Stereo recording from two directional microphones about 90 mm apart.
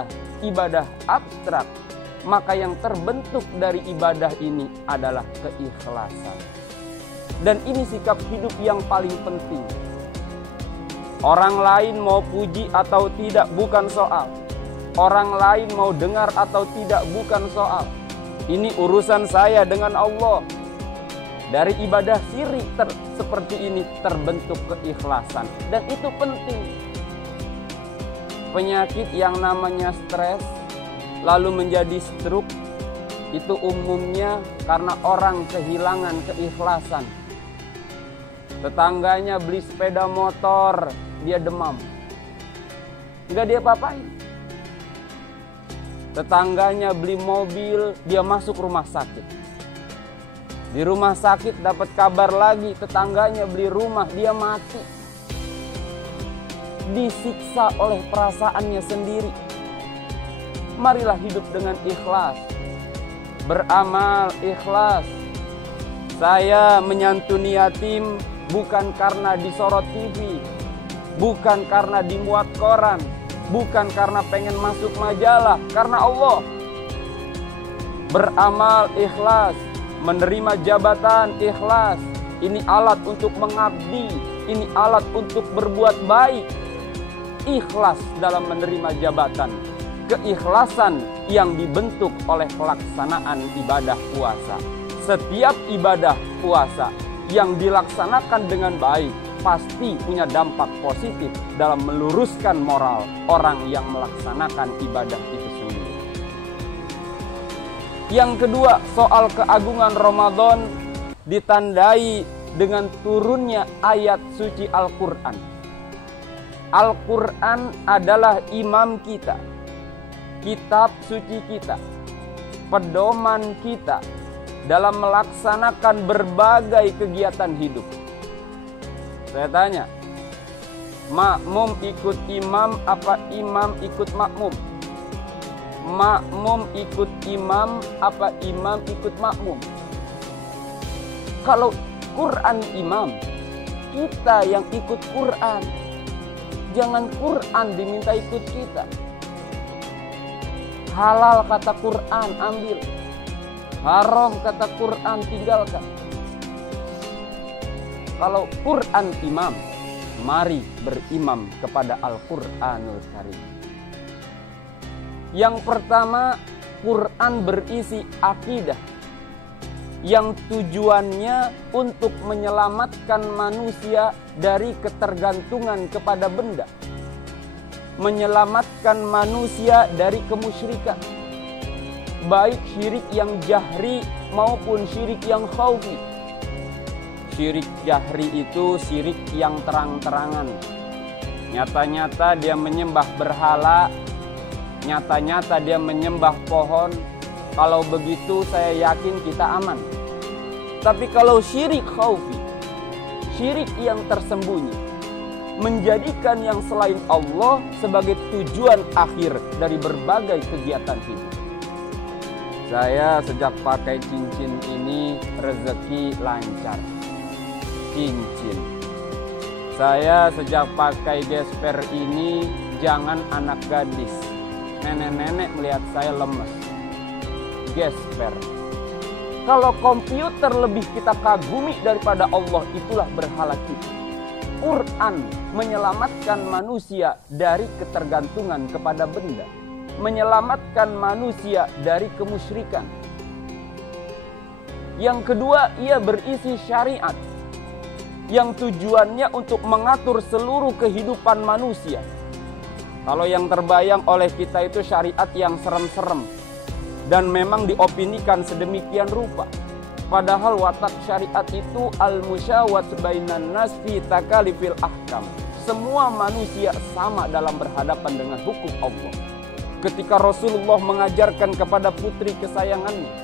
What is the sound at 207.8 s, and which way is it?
Speech, 75° left (ahead or behind).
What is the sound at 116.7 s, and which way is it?
Speech, 40° left (ahead or behind).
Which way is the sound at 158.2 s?
50° left (ahead or behind).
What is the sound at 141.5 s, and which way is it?
Speech, 70° left (ahead or behind).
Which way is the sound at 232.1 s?
65° left (ahead or behind).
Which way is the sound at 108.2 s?
65° left (ahead or behind).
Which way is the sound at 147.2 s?
50° left (ahead or behind).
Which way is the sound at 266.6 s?
65° left (ahead or behind).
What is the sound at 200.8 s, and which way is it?
Speech, 90° left.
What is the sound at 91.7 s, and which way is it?
Speech, 50° left (ahead or behind).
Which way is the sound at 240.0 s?
40° left (ahead or behind).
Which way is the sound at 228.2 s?
70° left (ahead or behind).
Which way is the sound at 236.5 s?
55° left (ahead or behind).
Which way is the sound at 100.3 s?
60° left (ahead or behind).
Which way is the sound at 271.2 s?
90° left.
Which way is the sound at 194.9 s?
65° left (ahead or behind).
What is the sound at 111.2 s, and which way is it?
A man's voice, 90° left.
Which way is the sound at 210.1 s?
60° left (ahead or behind).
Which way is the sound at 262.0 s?
65° left (ahead or behind).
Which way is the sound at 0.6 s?
40° left (ahead or behind).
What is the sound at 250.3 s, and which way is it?
Speech, 90° left.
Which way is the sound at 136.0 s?
55° left (ahead or behind).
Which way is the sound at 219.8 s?
65° left (ahead or behind).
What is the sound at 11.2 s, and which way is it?
Speech, 55° left (ahead or behind).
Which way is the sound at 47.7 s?
50° left (ahead or behind).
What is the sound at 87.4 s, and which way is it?
Speech, 55° left (ahead or behind).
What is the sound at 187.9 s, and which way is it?
Speech, 80° left.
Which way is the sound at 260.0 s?
50° left (ahead or behind).